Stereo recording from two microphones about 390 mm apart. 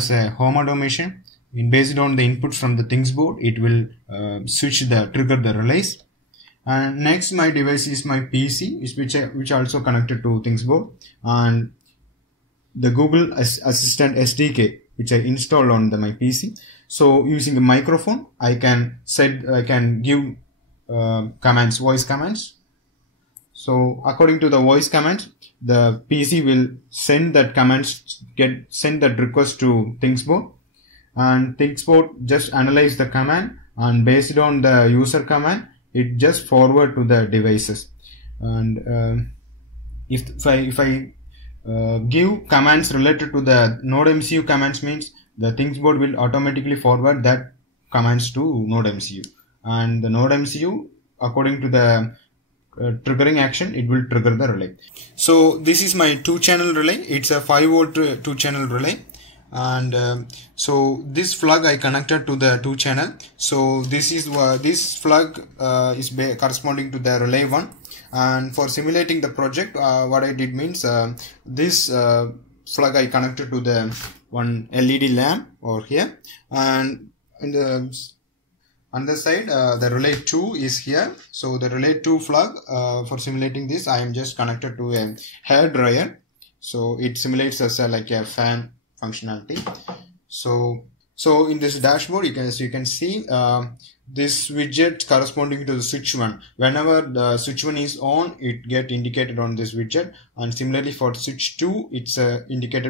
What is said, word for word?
a home automation. In based on the input from the things board, it will uh, switch the trigger the relays. And next, my device is my P C, which which also connected to things board, and the Google Assistant S D K, which I installed on the my P C. So using a microphone, I can set, I can give uh, commands, voice commands. So according to the voice commands, the P C will send that commands, get send that request to ThingsBoard, and ThingsBoard just analyze the command, and based on the user command, it just forward to the devices. And uh, if, if I if I uh, give commands related to the NodeMCU commands, means the ThingsBoard will automatically forward that commands to NodeMCU, and the NodeMCU, according to the Uh, triggering action, it will trigger the relay. So this is my two channel relay. It's a five volt uh, two channel relay, and uh, so this plug I connected to the two channel. So this is uh, this plug uh, is corresponding to the relay one. And for simulating the project, uh, what I did means uh, this uh, plug I connected to the one L E D lamp over here, and in the on the side, uh, the relay two is here. So the relay two plug, uh, for simulating this, I am just connected to a hair dryer. So it simulates as a, like a fan functionality. So, so in this dashboard, you can, as you can see, uh, this widget corresponding to the switch one. Whenever the switch one is on, it get indicated on this widget. And similarly for switch two, it's uh, indicated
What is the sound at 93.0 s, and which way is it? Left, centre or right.
Speech, left.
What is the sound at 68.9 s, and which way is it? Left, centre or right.
Speech, centre.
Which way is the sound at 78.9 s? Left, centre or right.
Centre.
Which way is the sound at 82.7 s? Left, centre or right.
Centre.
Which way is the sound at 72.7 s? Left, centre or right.
Centre.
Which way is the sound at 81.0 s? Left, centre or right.
Left.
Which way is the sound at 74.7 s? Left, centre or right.
Centre.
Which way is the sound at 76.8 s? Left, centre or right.
Left.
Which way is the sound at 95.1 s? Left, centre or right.
Left.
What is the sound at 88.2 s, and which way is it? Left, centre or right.
Speech, left.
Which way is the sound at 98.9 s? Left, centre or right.
Centre.